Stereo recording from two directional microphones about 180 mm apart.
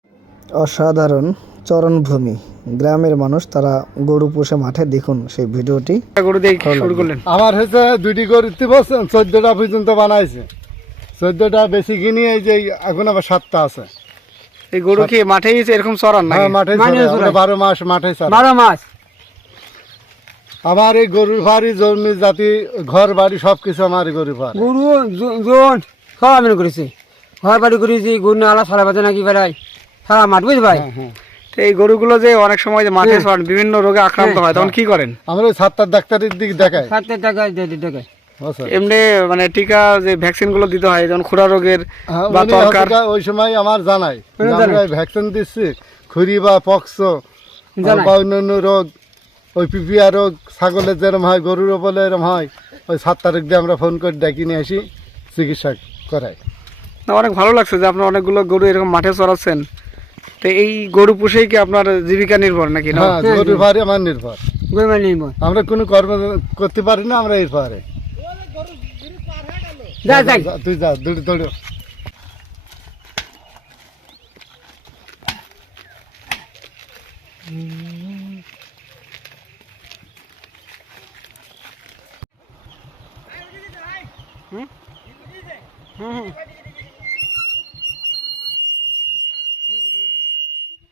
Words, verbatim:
অসাধারণ চরণভূমি, গ্রামের মানুষ তারা গরু পোষে মাঠে। দেখুন সেই ভিডিওটি। গরু দিয়ে শুরু করলেন। আমার হচ্ছে দুইটি গরু চোদ্দটা পর্যন্ত বানাইছে, চোদ্দটা বেশি কিনি, এই যে এখন আবার সাতটা আছে। এই গরু কি মাঠে এরকম চরান না? মাঠে বারো মাস মাঠে বারো মাস। আমার এই গরুর ফাড়ি জমি জাতি ঘর বাড়ি সবকিছু আমার গরু ফাড়ি গরু জোন সব আমি করেছি, ঘর বাড়ি করেছি। গরু নালা সারা বাজে নাকি বেড়াই সারা মাঠ, বুঝ ভাই। এই গরুগুলো যে অনেক সময় যে মাঠে চড়ান বিভিন্ন রোগে আক্রান্ত হয়, তখন কি করেন? আমরা ওই সাতটার ডাক্তারের দিকে দেখাই, সাতটার টাকা দেখাই। এমনি মানে টিকা যে ভ্যাকসিন গুলো দিতে হয়, যেমন খুরা রোগের বা তরকার, ওই সময় আমার জানাই ভ্যাকসিন দিচ্ছি। খুরি বা পক্স বা অন্যান্য রোগ, ওই পিপিয়া রোগ ছাগলের যেরকম হয়, গরুরও বলে এরকম হয়, ওই সাত তারিখ দিয়ে আমরা ফোন করে ডেকে নিয়ে আসি, চিকিৎসা করাই। অনেক ভালো লাগছে যে আপনার অনেকগুলো গরু এরকম মাঠে চড়াচ্ছেন। তো এই গরু পুষেই কি আপনার জীবিকা নির্ভর নাকি? হ্যাঁ, গরুর ভারে আমার নির্ভর, আমরা কোনো কর্ম করতে পারি না, আমরা এর পারে। তুই যা দৌড়ে দৌড়ে হুম হুম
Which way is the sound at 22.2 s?
35° left (ahead or behind).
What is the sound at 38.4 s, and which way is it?
Speech, 10° left (ahead or behind).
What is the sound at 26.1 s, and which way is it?
Speech, 15° left (ahead or behind).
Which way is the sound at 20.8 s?
55° left (ahead or behind).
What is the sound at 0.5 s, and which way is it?
Speech, 20° right (ahead or behind).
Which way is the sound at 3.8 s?
20° right (ahead or behind).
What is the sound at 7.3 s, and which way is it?
A man's voice, 30° left (ahead or behind).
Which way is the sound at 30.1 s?
15° left (ahead or behind).